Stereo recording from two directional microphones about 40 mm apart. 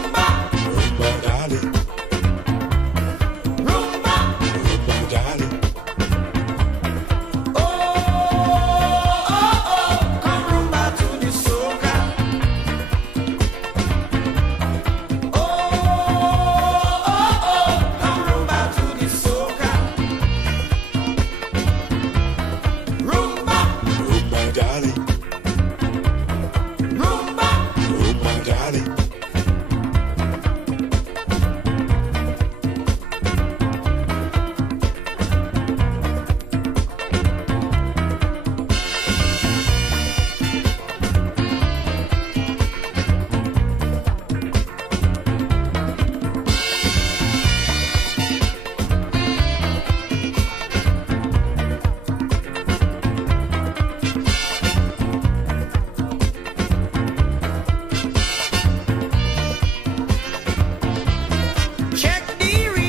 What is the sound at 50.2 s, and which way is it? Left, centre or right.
Music, right.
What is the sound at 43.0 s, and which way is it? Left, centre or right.
Music, centre.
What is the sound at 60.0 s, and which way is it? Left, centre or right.
Music, right.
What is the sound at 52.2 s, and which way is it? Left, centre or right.
Music, right.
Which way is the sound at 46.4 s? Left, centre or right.
Centre.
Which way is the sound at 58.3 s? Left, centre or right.
Centre.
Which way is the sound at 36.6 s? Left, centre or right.
Right.